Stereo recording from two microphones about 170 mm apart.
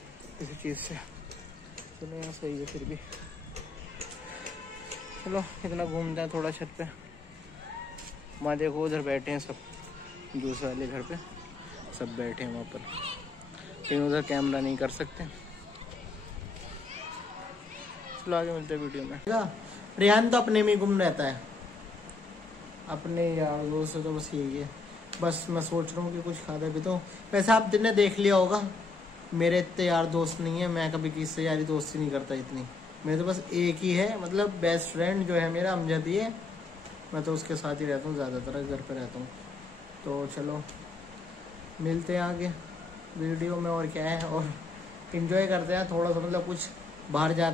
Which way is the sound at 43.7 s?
10° right (ahead or behind).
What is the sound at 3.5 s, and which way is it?
Music, 40° right (ahead or behind).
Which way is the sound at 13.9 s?
5° right (ahead or behind).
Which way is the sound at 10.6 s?
10° right (ahead or behind).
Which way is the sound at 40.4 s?
15° right (ahead or behind).